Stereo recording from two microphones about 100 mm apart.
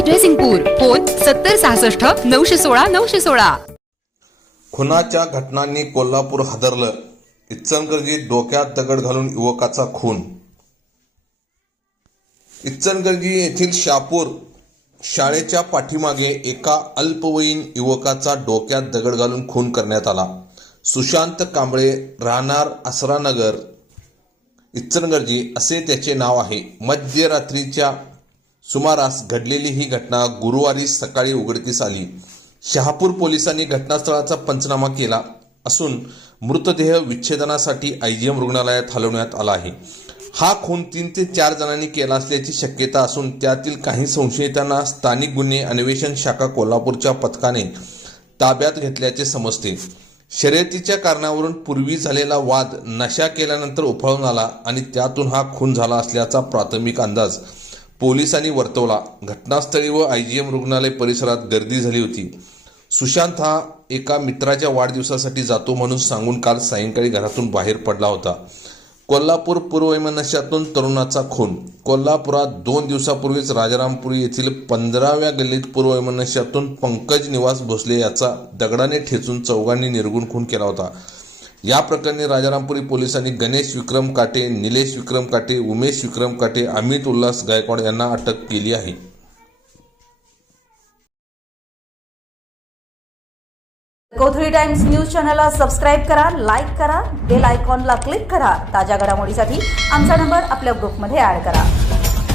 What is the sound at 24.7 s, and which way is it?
A man's voice, 35° right (ahead or behind).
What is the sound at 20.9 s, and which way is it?
A man's voice, 30° right (ahead or behind).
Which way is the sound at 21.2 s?
45° right (ahead or behind).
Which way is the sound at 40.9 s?
45° right (ahead or behind).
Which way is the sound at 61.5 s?
45° right (ahead or behind).